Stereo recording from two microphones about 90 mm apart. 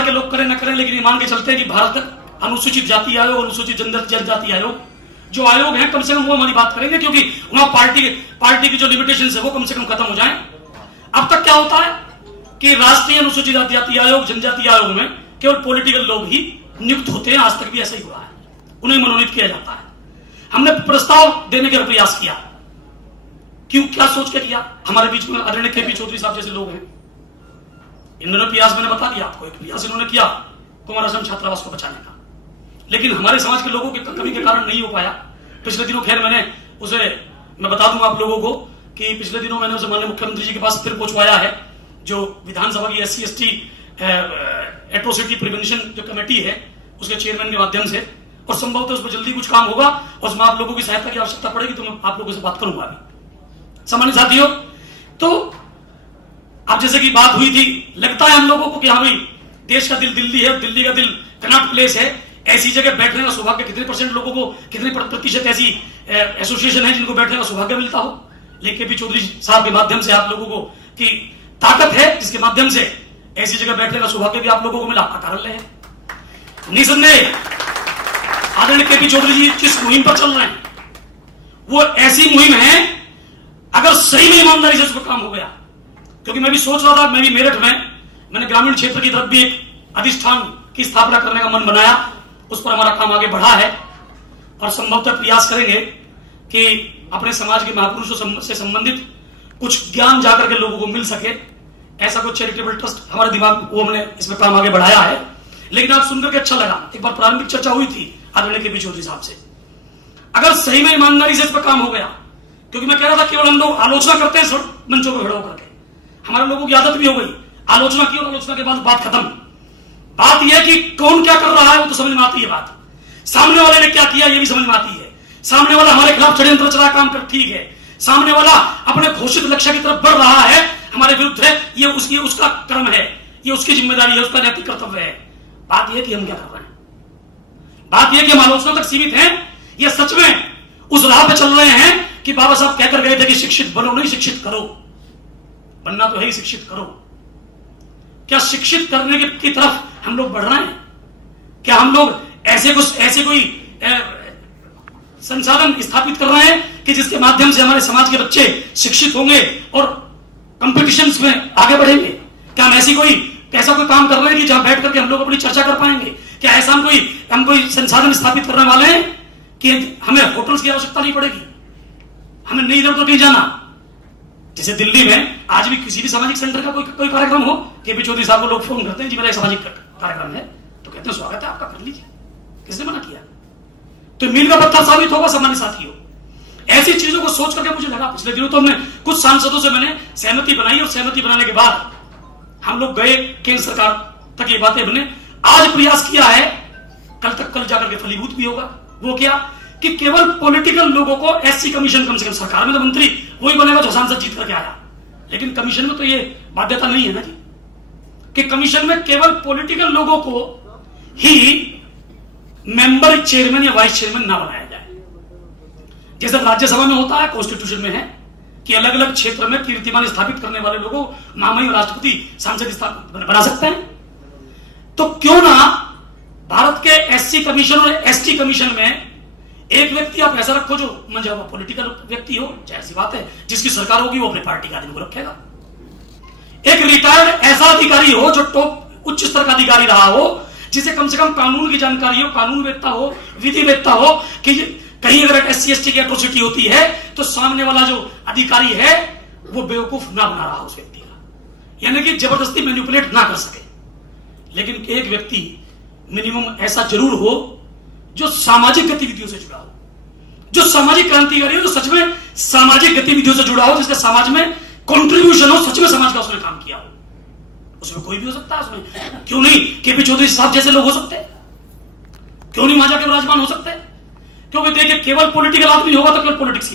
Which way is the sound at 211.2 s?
40° left (ahead or behind).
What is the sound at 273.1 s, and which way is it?
A man's voice, 40° left (ahead or behind).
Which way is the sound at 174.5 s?
40° left (ahead or behind).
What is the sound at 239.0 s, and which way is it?
A man's voice, 40° left (ahead or behind).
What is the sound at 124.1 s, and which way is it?
A man's voice, 40° left (ahead or behind).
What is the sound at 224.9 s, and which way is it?
A woman's voice, 40° left (ahead or behind).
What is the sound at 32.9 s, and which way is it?
A man's voice, 40° left (ahead or behind).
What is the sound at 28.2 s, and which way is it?
A man's voice, 40° left (ahead or behind).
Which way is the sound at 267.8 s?
40° left (ahead or behind).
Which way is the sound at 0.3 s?
40° left (ahead or behind).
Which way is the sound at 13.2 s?
40° left (ahead or behind).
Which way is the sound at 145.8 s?
40° left (ahead or behind).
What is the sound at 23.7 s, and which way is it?
A man's voice, 40° left (ahead or behind).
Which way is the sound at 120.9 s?
40° left (ahead or behind).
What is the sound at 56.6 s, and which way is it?
Speech, 40° left (ahead or behind).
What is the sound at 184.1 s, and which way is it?
A woman's voice, 40° left (ahead or behind).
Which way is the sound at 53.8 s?
40° left (ahead or behind).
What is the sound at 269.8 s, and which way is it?
A man's voice, 40° left (ahead or behind).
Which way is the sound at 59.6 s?
40° left (ahead or behind).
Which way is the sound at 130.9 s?
40° left (ahead or behind).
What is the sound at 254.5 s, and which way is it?
A man's voice, 40° left (ahead or behind).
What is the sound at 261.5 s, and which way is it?
A man's voice, 40° left (ahead or behind).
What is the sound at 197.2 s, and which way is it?
A man's voice, 40° left (ahead or behind).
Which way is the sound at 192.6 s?
40° left (ahead or behind).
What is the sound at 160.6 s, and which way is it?
A man's voice, 40° left (ahead or behind).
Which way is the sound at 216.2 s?
40° left (ahead or behind).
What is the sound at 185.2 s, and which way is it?
A man's voice, 40° left (ahead or behind).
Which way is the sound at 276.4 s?
40° left (ahead or behind).